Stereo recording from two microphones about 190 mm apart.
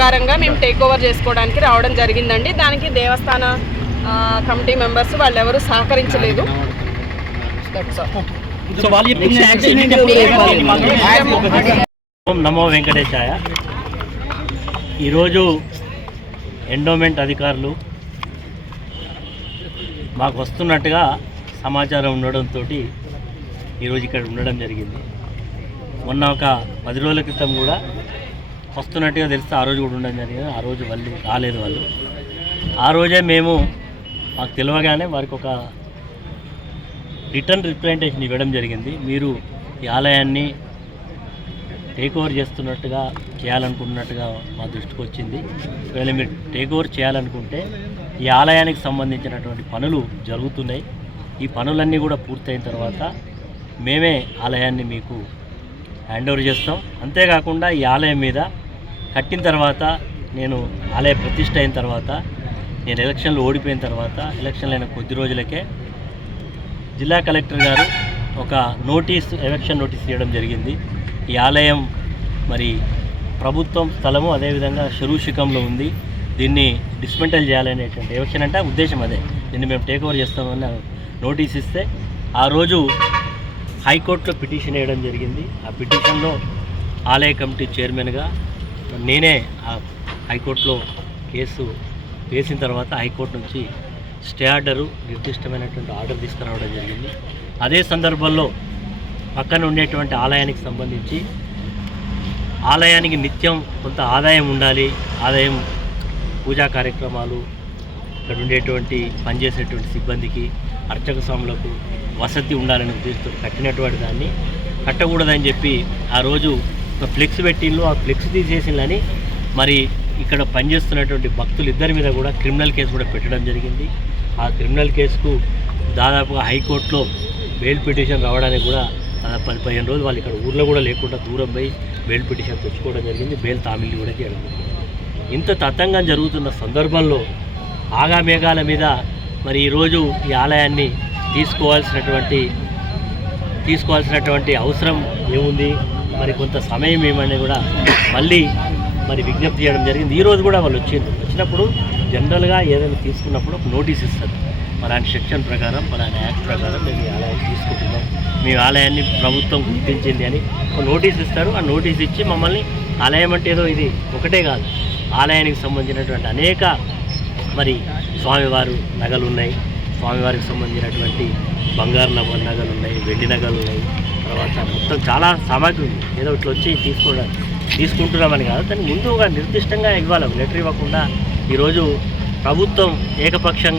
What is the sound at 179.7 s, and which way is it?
Speech, 10° left (ahead or behind).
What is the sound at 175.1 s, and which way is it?
Speech, 5° left (ahead or behind).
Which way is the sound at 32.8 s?
5° left (ahead or behind).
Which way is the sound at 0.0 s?
Centre (ahead or behind).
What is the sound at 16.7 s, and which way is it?
Speech, 5° right (ahead or behind).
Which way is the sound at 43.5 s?
5° left (ahead or behind).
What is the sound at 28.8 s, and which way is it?
Speech, centre (ahead or behind).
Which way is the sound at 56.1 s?
Centre (ahead or behind).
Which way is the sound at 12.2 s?
5° right (ahead or behind).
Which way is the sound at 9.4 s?
30° left (ahead or behind).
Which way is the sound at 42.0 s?
5° left (ahead or behind).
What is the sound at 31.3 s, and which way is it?
Speech, centre (ahead or behind).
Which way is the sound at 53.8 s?
Centre (ahead or behind).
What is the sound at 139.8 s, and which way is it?
Speech, centre (ahead or behind).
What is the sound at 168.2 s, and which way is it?
Speech, centre (ahead or behind).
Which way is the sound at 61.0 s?
Centre (ahead or behind).